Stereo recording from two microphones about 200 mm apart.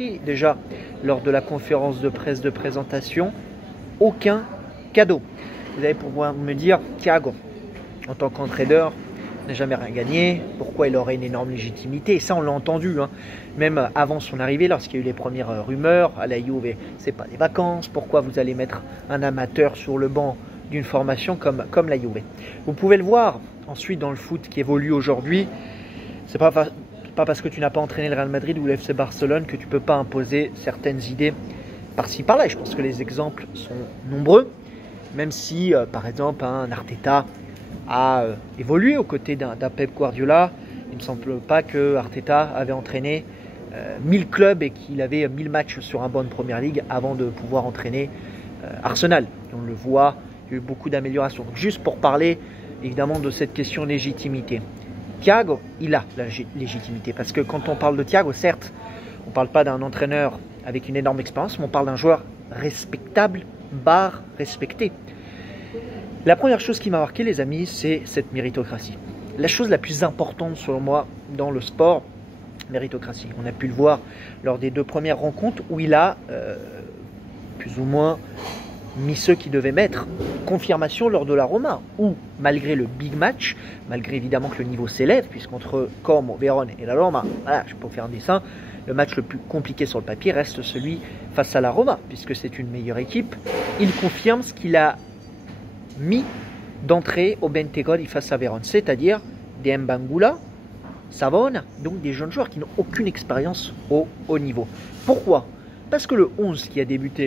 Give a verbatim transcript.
déjà lors de la conférence de presse de présentation, aucun cadeau. Vous allez pouvoir me dire, Thiago, en tant qu'entraîneur, n'a jamais rien gagné, pourquoi il aurait une énorme légitimité? Et ça, on l'a entendu, hein, même avant son arrivée, lorsqu'il y a eu les premières rumeurs, à la Juve, c'est pas des vacances, pourquoi vous allez mettre un amateur sur le banc d'une formation comme, comme la Juve? Vous pouvez le voir, ensuite, dans le foot qui évolue aujourd'hui, c'est pas, pas parce que tu n'as pas entraîné le Real Madrid ou le F C Barcelone que tu peux pas imposer certaines idées par-ci, par-là. Et je pense que les exemples sont nombreux, même si, euh, par exemple, un Arteta a euh, évolué aux côtés d'un Pep Guardiola. Il ne semble pas que Arteta avait entraîné euh, mille clubs et qu'il avait mille matchs sur un banc de Première Ligue avant de pouvoir entraîner euh, Arsenal. Et on le voit, il y a eu beaucoup d'améliorations. Juste pour parler évidemment de cette question de légitimité. Thiago, il a la légitimité parce que quand on parle de Thiago, certes, on ne parle pas d'un entraîneur avec une énorme expérience, mais on parle d'un joueur respectable, barre respecté. La première chose qui m'a marqué, les amis, c'est cette méritocratie. La chose la plus importante, selon moi, dans le sport, méritocratie. On a pu le voir lors des deux premières rencontres où il a, euh, plus ou moins, mis ceux qui devaient mettre. Confirmation lors de la Roma, où, malgré le big match, malgré évidemment que le niveau s'élève, puisqu'entre Como, Vérone et la Roma, voilà, je peux faire un dessin, le match le plus compliqué sur le papier reste celui face à la Roma, puisque c'est une meilleure équipe. Il confirme ce qu'il a mis d'entrée au Bentegodi face à Vérone, c'est-à-dire des Mbangula, Savona, donc des jeunes joueurs qui n'ont aucune expérience au haut niveau. Pourquoi? Parce que le onze qui a débuté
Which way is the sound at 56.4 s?
45° right (ahead or behind).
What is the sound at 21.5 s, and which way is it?
Speech, 5° left (ahead or behind).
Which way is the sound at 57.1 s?
5° left (ahead or behind).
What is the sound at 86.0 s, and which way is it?
Speech, 10° left (ahead or behind).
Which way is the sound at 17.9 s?
5° left (ahead or behind).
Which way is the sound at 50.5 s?
5° right (ahead or behind).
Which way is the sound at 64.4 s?
10° left (ahead or behind).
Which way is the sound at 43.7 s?
5° left (ahead or behind).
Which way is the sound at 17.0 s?
10° right (ahead or behind).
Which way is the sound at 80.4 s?
10° left (ahead or behind).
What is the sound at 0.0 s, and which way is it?
Speech, 10° left (ahead or behind).